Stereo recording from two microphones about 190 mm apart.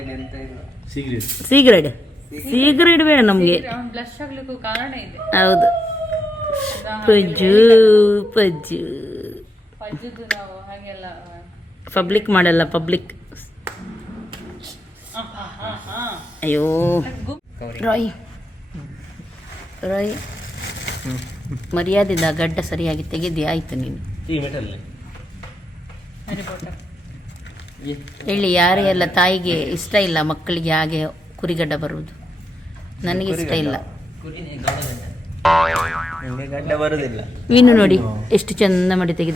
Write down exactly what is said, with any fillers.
ಸೀಗ್ರೆಡ್ ಸೀಗ್ರೆಡ್ ಬೇಡ ನಮ್ಗೆ. ಹೌದು ಪಜ್ಜು ಪಜ್ಜು ಪಬ್ಲಿಕ್ ಮಾಡಲ್ಲ ಪಬ್ಲಿಕ್. ಅಯ್ಯೋ ರಾಯ್ ರಾಯ್ ಮರ್ಯಾದೆಯಿಂದ ಗಡ್ಡ ಸರಿಯಾಗಿ ತೆಗೆದಿ ಆಯ್ತು ನೀನು. ಹೇಳಿ ಯಾರೇ ಎಲ್ಲ ತಾಯಿಗೆ ಇಷ್ಟ ಇಲ್ಲ ಮಕ್ಕಳಿಗೆ ಹಾಗೆ ಕುರಿಗಡ್ಡ ಬರುವುದು. ನನಗೆ ಇಷ್ಟ ಇಲ್ಲ. ಇನ್ನು ನೋಡಿ ಎಷ್ಟು ಚಂದ ಮಾಡಿ ತೆಗೆದು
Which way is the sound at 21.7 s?
5° left (ahead or behind).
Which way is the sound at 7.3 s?
10° left (ahead or behind).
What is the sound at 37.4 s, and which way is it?
Speech, 30° left (ahead or behind).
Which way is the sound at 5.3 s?
10° left (ahead or behind).